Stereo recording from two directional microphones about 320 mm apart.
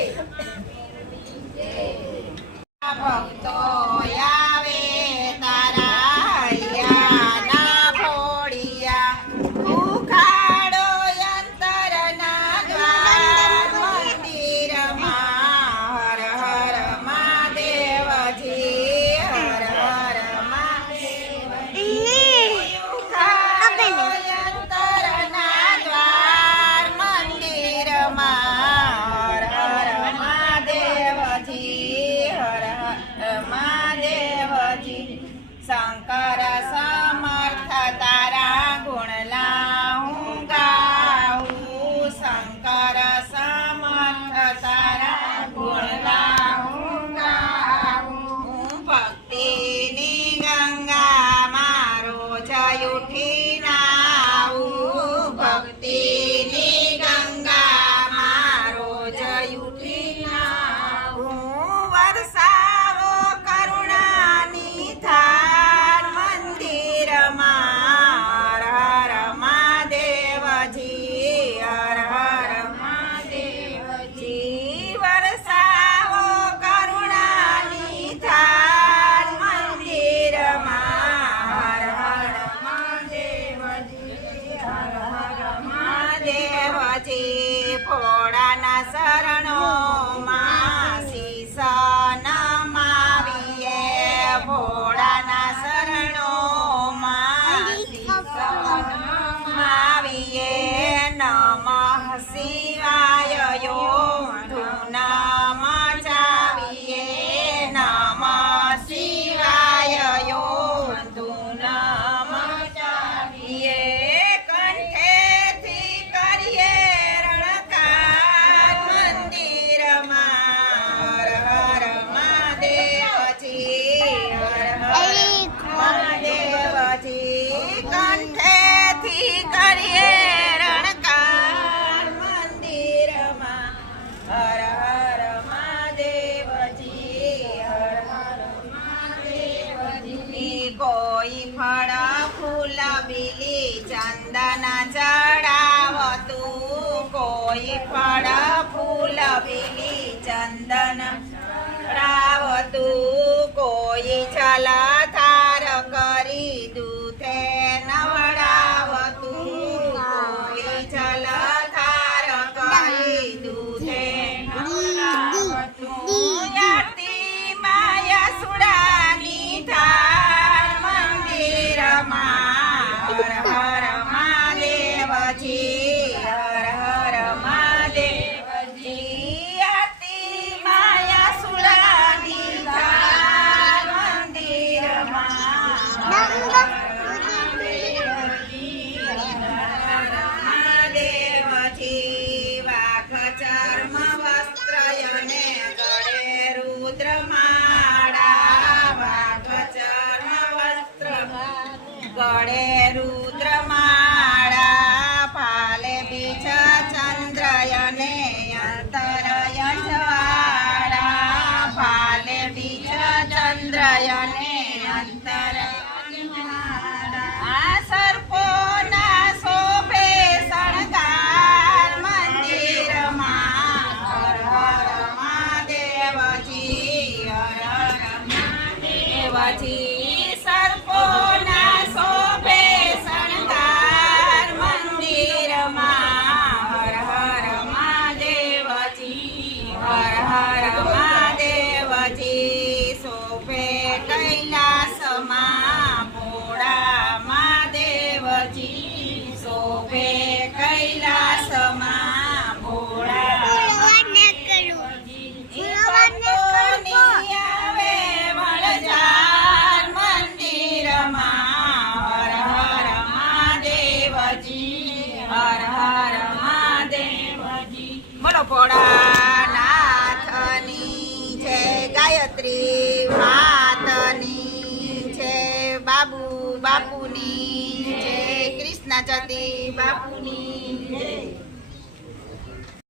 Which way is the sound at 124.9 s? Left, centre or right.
Centre.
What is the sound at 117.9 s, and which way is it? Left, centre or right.
Chant, right.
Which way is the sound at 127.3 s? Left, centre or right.
Centre.